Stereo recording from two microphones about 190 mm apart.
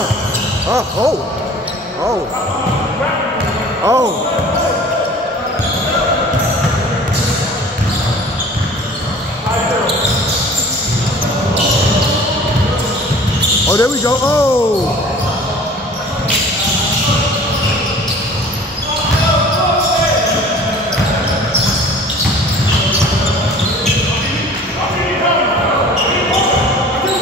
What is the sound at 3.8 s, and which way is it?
Speech, 15° right (ahead or behind).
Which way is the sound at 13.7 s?
20° left (ahead or behind).